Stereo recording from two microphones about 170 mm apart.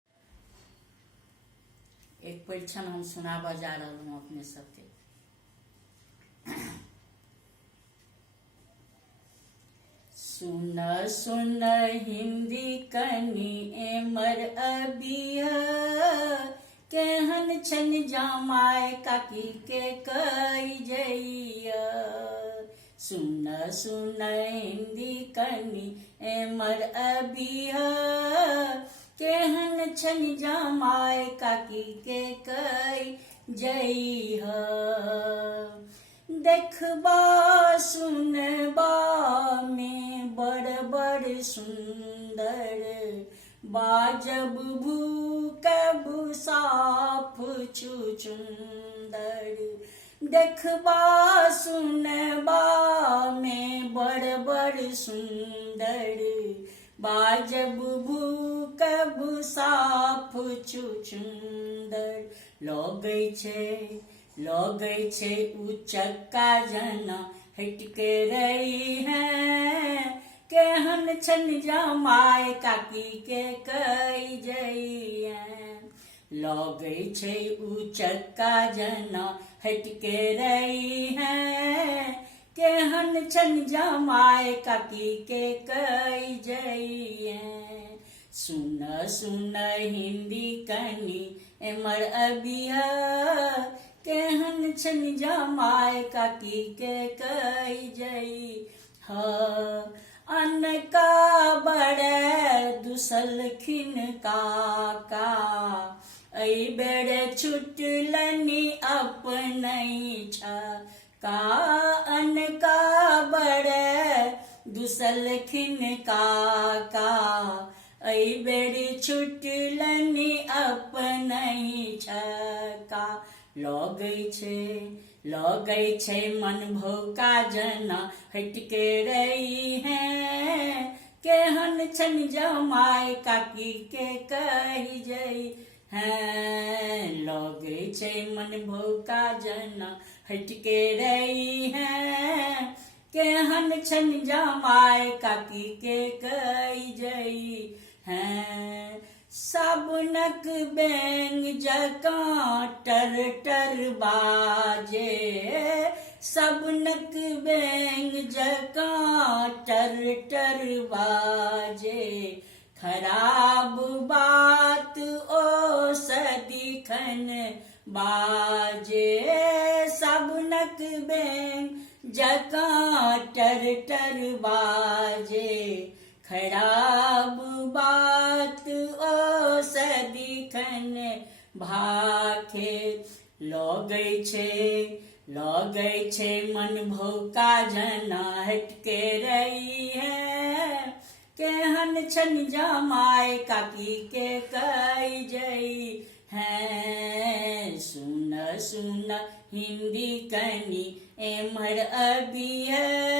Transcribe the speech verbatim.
एक परिछन हम सुनाबा जा रहा हूँ अपने सबके। सुन सुन हिंदी कनी एमर अबिया, केहन छन जमाए काकी के कई जइया। सुन सुन हिंदी कनी एमर अबिया, केहन छन जमाए काकी के कई जइया। देखबा सुनबा में बड़ बड़ सुंदर, बाजब भूकब साफ छुछुंदर। देखबा सुनबा में बड़ बड़ सुंदर, बाजब भूकब साफ छुछुंदर। लगै छै लगै छै उचक्का जना हटके रही है, केहन छन जमाए काकी के कई जइया। लगै छै उचक्का जना हटके रही है, केहन छन जमाए काकी के कई जइया। सुन सुन हिंदी कनी एमर अबिया, केहन छन जमाए काकी के कई जइया। अनका बड़े दुसलखिन काका, ऐ बेड़े छुटलनी अपनई छका। अनका बड़े दुसलखिन काका, ऐ बेड़े छुटलनी अपनई छका। लगै छै लगै छै मन भौका जना हटके रही है, केहन छन जमाए काकी के कही जई है। लगै छै मन भौका जना हटके रही है, केहन छन जमाए काकी के कही जई है। साबुनक बेंग जकाँ टर टर बाजे, साबुनक बेंग जकाँ टर टर बाजे। खराब बात ओ सदिखन बाजे, साबुनक बेंग जकाँ टर टर बाजे। खराब बात ओ सदिखन भाखे। लगै छै लगै छै मन भौका जना हटके रही है, केहन छन जमाए काकी के कई जई है। सुन सुन हिंदी कनी एमर अबिया।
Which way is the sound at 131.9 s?
20° right (ahead or behind).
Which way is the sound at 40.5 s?
20° right (ahead or behind).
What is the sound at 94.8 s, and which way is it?
Music, 20° right (ahead or behind).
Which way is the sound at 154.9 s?
20° right (ahead or behind).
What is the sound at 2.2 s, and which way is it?
A woman's voice, 15° right (ahead or behind).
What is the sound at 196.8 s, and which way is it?
Music, 20° right (ahead or behind).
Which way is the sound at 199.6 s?
20° right (ahead or behind).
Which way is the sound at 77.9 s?
15° right (ahead or behind).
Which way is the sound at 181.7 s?
25° right (ahead or behind).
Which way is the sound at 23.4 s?
20° right (ahead or behind).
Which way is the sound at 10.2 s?
20° right (ahead or behind).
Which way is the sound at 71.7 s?
15° right (ahead or behind).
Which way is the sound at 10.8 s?
20° right (ahead or behind).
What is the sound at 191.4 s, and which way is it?
Female singing, 20° right (ahead or behind).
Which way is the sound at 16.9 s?
20° right (ahead or behind).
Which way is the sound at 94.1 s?
20° right (ahead or behind).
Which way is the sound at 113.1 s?
20° right (ahead or behind).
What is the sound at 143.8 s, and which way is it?
Mantra, 20° right (ahead or behind).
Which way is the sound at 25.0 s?
20° right (ahead or behind).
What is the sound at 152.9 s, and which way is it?
Mantra, 20° right (ahead or behind).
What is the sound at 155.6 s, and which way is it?
Mantra, 20° right (ahead or behind).